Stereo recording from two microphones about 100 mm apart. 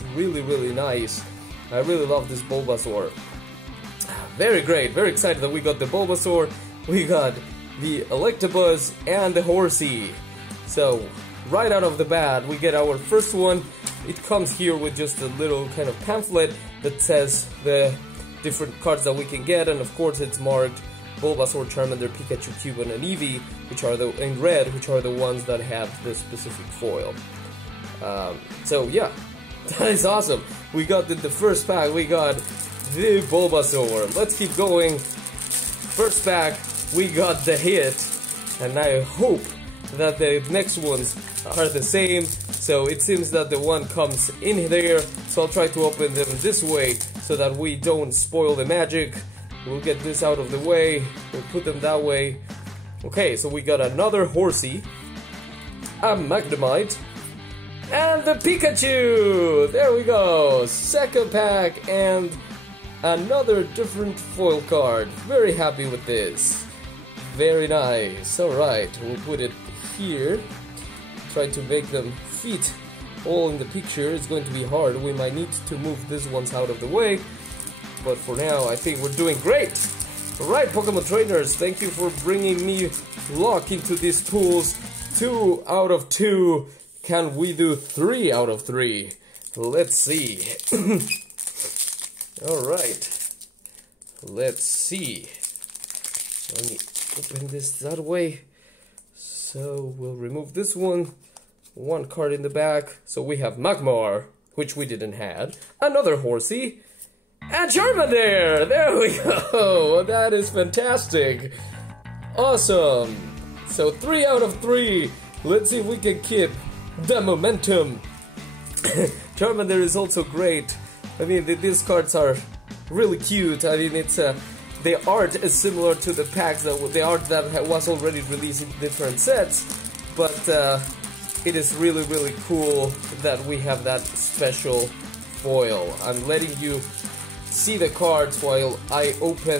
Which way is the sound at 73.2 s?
55° right (ahead or behind).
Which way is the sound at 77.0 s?
20° right (ahead or behind).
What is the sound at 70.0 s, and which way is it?
Speech, 45° right (ahead or behind).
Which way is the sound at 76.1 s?
35° right (ahead or behind).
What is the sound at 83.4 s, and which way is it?
Speech, 30° right (ahead or behind).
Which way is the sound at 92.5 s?
15° right (ahead or behind).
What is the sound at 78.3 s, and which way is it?
Speech, 35° right (ahead or behind).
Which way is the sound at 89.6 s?
25° right (ahead or behind).